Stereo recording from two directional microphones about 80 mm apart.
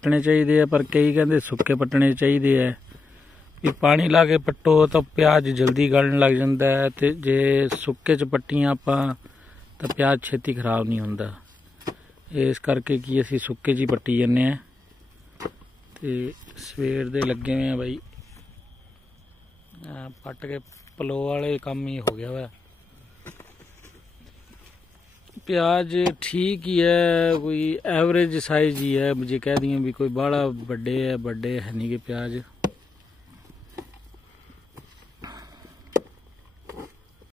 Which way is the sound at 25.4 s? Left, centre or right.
Centre.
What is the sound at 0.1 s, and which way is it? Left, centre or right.
A man's voice, centre.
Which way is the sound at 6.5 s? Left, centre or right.
Right.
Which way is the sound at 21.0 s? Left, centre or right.
Centre.